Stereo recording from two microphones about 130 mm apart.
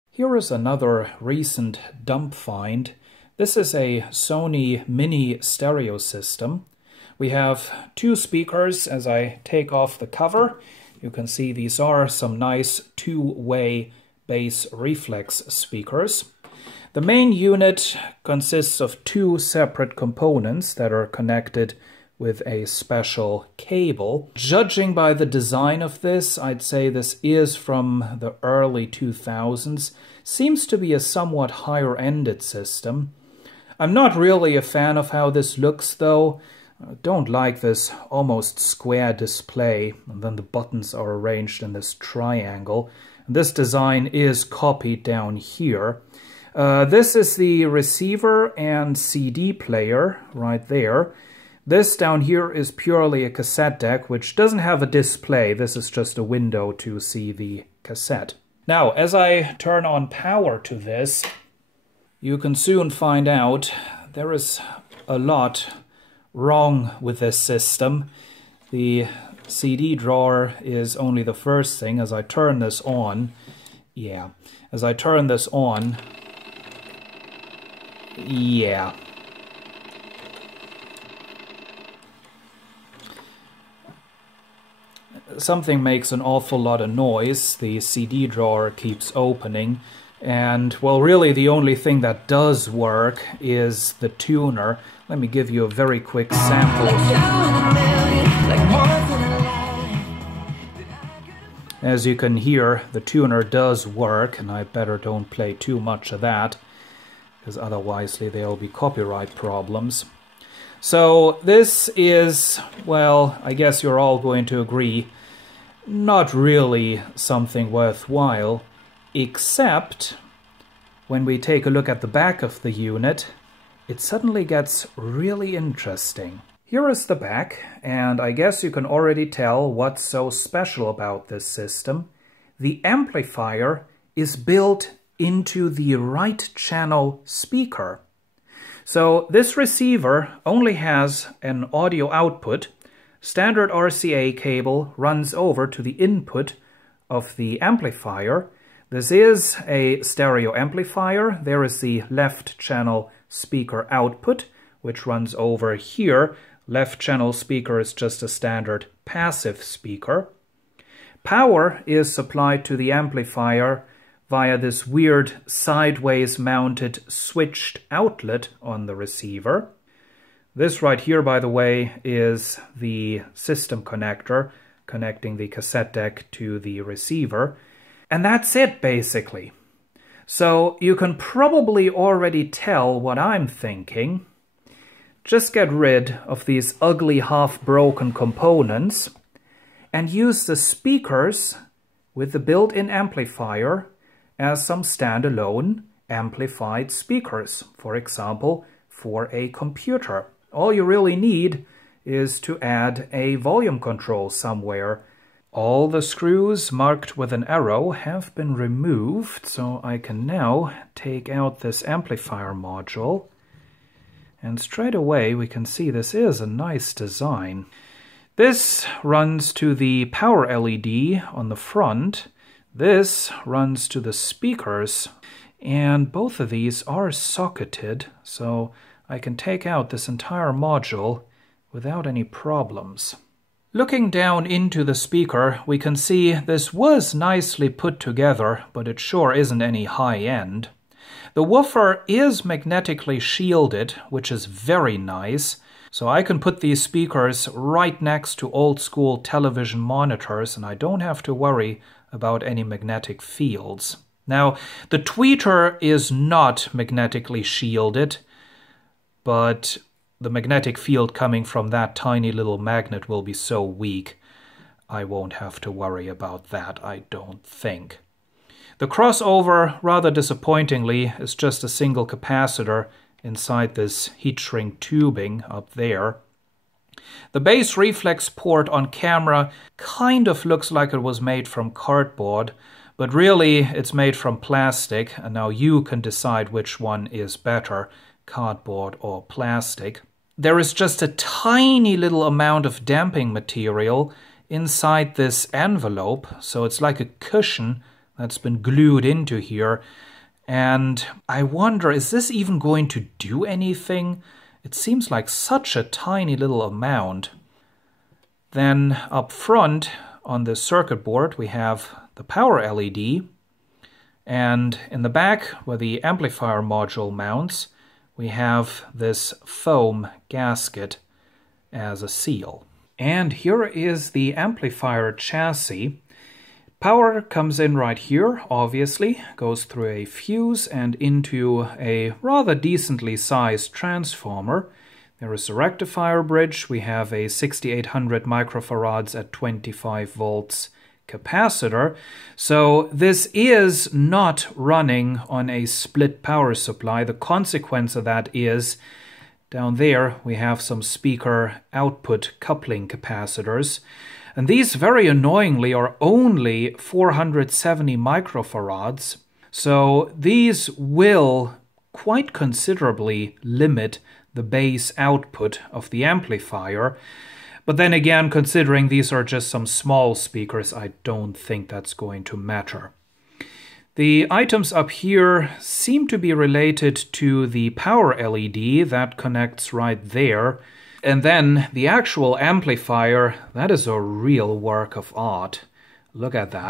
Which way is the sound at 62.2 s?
45° left (ahead or behind).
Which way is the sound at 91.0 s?
35° left (ahead or behind).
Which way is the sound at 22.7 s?
35° left (ahead or behind).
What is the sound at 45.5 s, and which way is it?
Speech, 25° left (ahead or behind).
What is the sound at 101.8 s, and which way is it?
Speech, 30° left (ahead or behind).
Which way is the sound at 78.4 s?
35° left (ahead or behind).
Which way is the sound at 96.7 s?
15° right (ahead or behind).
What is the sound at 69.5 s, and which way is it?
Speech, 45° left (ahead or behind).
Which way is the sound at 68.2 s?
45° left (ahead or behind).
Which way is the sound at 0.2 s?
30° left (ahead or behind).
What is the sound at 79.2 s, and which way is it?
Vehicle, 5° left (ahead or behind).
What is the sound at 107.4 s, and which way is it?
Speech, 25° left (ahead or behind).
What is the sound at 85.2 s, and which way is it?
Speech, 35° left (ahead or behind).